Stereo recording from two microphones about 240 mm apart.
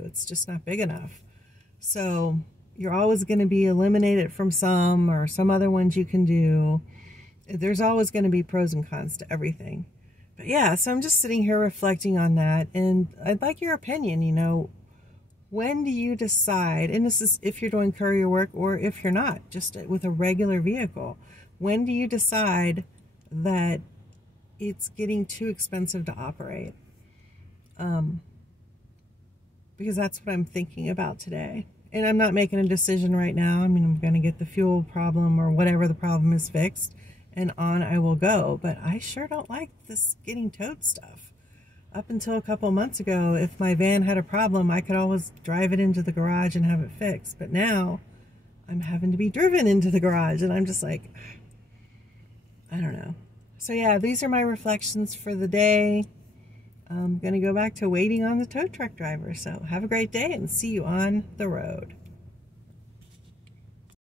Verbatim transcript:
It's just not big enough. So you're always going to be eliminated from some or some other ones you can do. There's always going to be pros and cons to everything. But yeah, so I'm just sitting here reflecting on that, and I'd like your opinion. You know, when do you decide, and this is if you're doing courier work or if you're not, just with a regular vehicle, when do you decide that it's getting too expensive to operate? Um, because that's what I'm thinking about today. And I'm not making a decision right now. I mean, I'm going to get the fuel problem or whatever the problem is fixed, and on I will go. But I sure don't like this getting towed stuff. Up until a couple months ago, if my van had a problem, I could always drive it into the garage and have it fixed. But now I'm having to be driven into the garage, and I'm just like, I don't know. So yeah, these are my reflections for the day. I'm going to go back to waiting on the tow truck driver. So have a great day and see you on the road.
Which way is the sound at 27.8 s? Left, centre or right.
Right.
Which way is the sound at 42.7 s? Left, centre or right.
Right.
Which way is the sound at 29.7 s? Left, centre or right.
Right.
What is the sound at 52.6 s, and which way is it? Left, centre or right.
Speech, right.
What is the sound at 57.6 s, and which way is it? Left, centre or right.
Speech, right.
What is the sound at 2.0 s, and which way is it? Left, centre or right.
Speech, right.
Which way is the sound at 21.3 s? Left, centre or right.
Right.